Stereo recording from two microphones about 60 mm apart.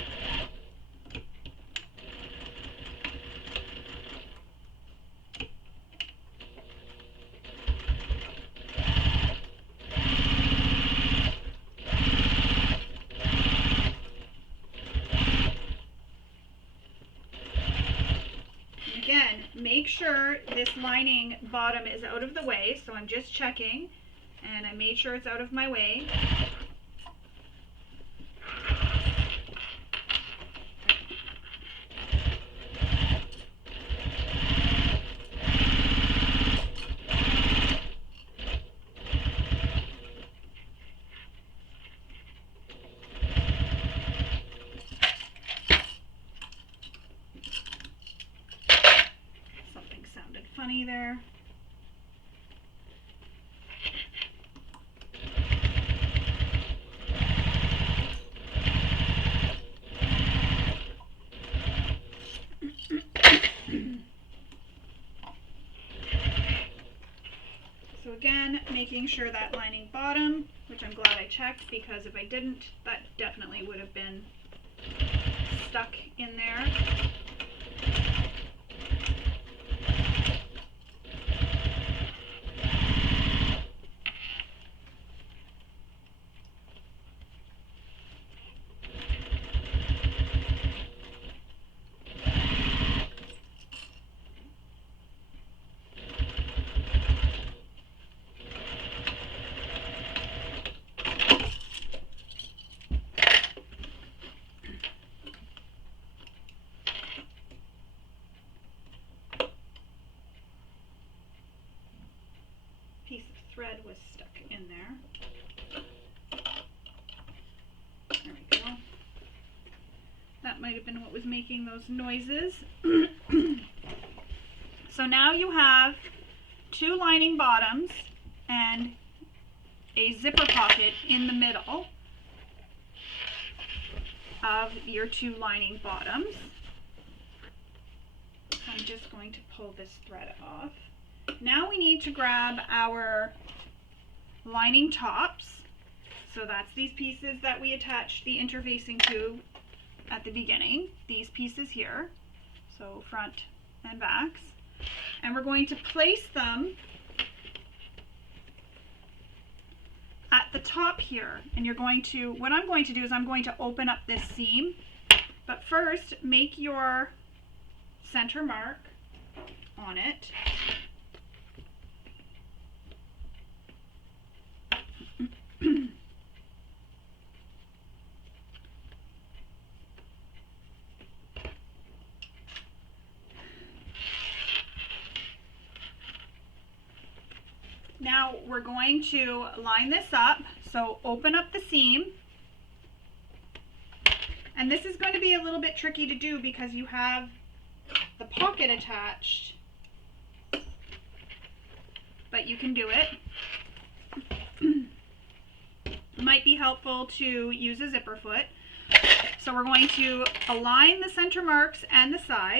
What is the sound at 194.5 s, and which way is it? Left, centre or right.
A woman's voice, left.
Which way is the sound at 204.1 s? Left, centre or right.
Left.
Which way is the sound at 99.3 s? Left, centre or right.
Centre.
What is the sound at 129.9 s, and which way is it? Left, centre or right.
Speech, left.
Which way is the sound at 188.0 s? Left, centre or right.
Left.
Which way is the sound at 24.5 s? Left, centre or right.
Left.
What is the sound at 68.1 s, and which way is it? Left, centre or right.
A woman's voice, left.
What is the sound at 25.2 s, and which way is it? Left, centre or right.
Speech, left.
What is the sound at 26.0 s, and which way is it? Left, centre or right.
Sewing machine, centre.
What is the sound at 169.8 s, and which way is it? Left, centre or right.
Speech, left.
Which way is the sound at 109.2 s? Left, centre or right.
Centre.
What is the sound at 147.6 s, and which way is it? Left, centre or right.
A woman's voice, left.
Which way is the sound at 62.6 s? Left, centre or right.
Left.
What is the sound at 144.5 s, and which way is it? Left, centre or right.
A woman's voice, left.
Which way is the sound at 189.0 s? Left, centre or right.
Left.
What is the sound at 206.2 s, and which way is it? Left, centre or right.
A woman's voice, left.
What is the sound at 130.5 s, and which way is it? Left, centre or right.
Speech, left.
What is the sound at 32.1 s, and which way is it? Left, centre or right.
Sewing machine, centre.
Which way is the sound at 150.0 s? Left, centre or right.
Left.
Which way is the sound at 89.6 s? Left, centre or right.
Centre.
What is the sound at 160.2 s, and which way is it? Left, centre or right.
A woman's voice, left.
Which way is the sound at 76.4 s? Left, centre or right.
Centre.